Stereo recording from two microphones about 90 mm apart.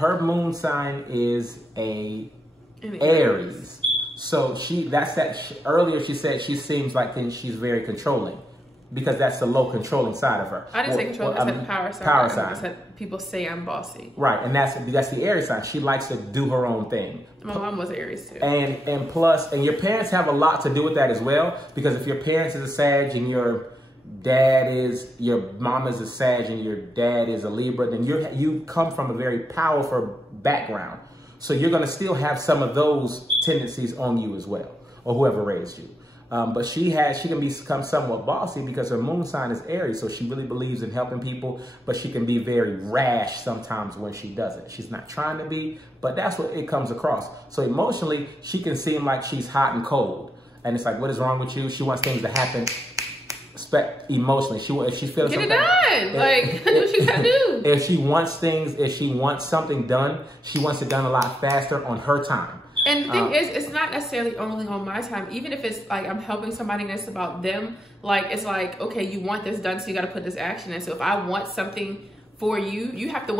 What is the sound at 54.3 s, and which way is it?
Speech, 55° right (ahead or behind).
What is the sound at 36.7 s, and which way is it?
Speech, 45° right (ahead or behind).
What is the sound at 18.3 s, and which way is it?
Speech, 45° right (ahead or behind).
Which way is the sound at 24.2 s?
45° right (ahead or behind).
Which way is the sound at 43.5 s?
30° right (ahead or behind).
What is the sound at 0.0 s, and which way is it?
Speech, 40° right (ahead or behind).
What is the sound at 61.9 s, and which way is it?
Speech, 15° right (ahead or behind).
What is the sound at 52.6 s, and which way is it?
Finger snapping, 40° right (ahead or behind).